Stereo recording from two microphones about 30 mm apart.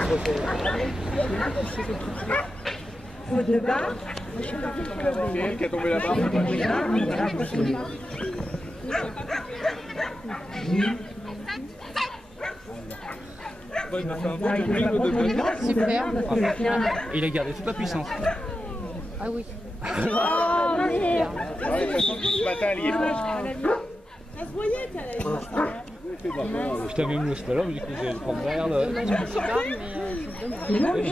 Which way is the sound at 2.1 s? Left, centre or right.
Left.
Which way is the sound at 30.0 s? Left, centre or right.
Left.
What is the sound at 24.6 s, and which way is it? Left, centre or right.
Speech, left.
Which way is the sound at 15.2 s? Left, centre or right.
Centre.